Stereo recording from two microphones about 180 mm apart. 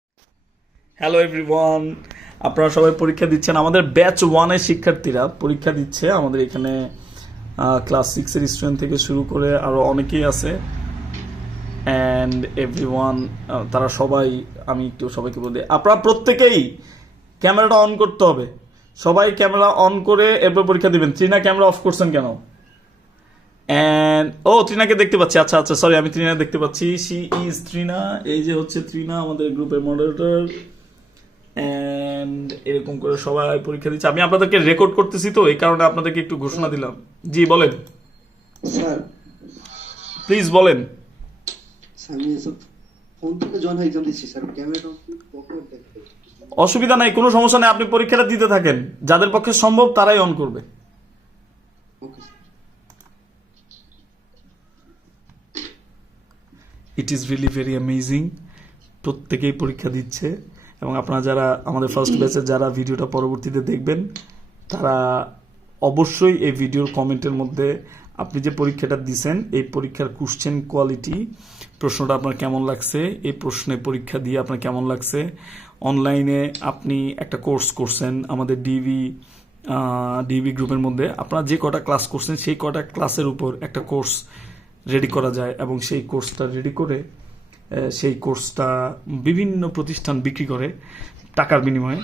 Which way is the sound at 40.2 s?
Centre (ahead or behind).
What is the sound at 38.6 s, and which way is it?
Speech, 40° right (ahead or behind).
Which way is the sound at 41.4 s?
40° right (ahead or behind).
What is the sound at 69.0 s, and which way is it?
Speech, 15° right (ahead or behind).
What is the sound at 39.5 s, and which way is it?
Music, 40° right (ahead or behind).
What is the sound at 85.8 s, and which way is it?
Speech, 20° right (ahead or behind).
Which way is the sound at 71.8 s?
5° right (ahead or behind).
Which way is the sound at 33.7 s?
10° right (ahead or behind).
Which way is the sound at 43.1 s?
40° right (ahead or behind).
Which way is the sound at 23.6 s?
Centre (ahead or behind).